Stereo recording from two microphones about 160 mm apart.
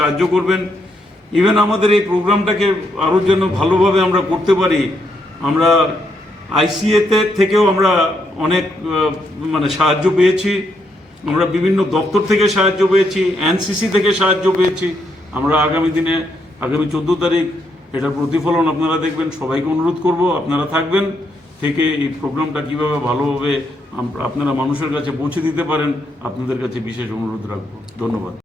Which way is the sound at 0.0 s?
5° right (ahead or behind).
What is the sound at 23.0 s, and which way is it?
A man's voice, 5° right (ahead or behind).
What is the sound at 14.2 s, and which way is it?
A man's voice, 5° right (ahead or behind).